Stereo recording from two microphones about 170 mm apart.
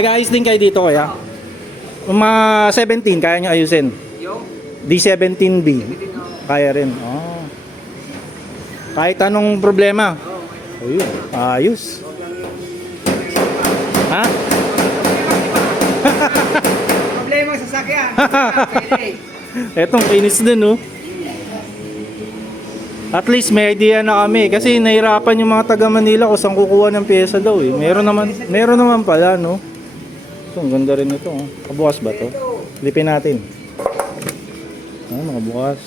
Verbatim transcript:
Nag-ayos din kayo dito kaya? Mga seventeen, kaya nyo ayusin? D seventeen B. Kaya rin. Oh. Kahit anong problema? Ayun, ayos. Ha? Problema sa sasakyan. Etong kinis din, no? At least may idea na kami kasi nahirapan yung mga taga Manila kung saan kukuha ng pyesa daw eh. Meron naman, meron naman pala, no? Ito, ang ganda rin ito. Oh. Kabukas ba to? Lipin natin. Oh, mga bukas.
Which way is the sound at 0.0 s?
35° left (ahead or behind).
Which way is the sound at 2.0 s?
10° left (ahead or behind).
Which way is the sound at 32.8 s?
15° left (ahead or behind).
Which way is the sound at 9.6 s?
Centre (ahead or behind).